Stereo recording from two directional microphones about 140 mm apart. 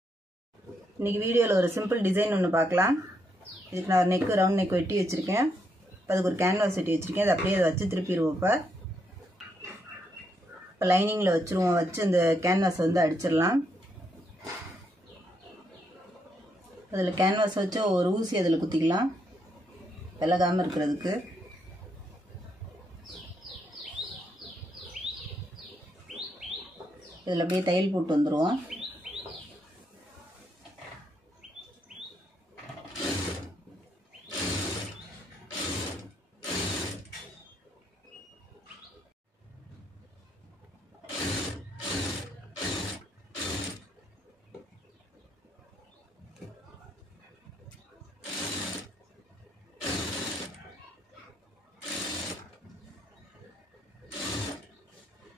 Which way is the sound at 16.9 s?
25° right (ahead or behind).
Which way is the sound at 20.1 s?
30° right (ahead or behind).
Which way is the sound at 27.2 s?
35° right (ahead or behind).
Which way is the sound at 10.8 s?
20° right (ahead or behind).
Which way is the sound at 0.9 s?
15° right (ahead or behind).